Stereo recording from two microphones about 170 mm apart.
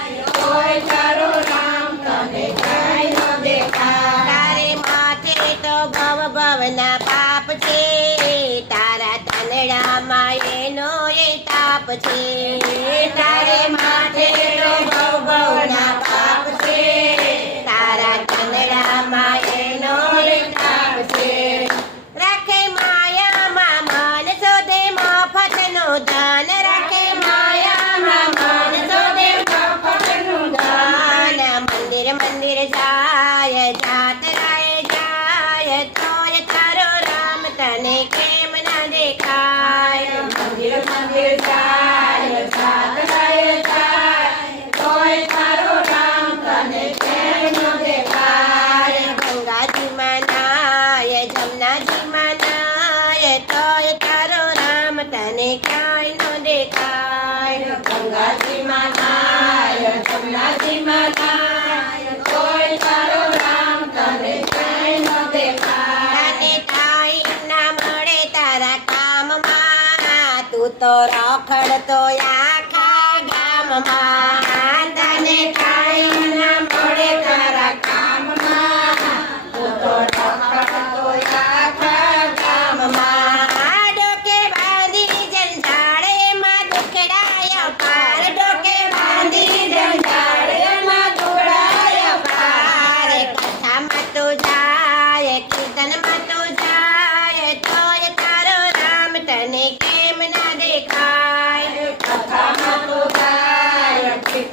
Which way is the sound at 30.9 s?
15° left (ahead or behind).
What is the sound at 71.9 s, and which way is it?
Child singing, 20° left (ahead or behind).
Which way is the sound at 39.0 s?
10° left (ahead or behind).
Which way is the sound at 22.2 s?
15° left (ahead or behind).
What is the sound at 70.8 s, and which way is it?
Music, 35° left (ahead or behind).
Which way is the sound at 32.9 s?
15° left (ahead or behind).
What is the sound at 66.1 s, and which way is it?
Child singing, 20° left (ahead or behind).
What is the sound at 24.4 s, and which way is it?
Hands, 15° left (ahead or behind).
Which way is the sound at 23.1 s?
15° left (ahead or behind).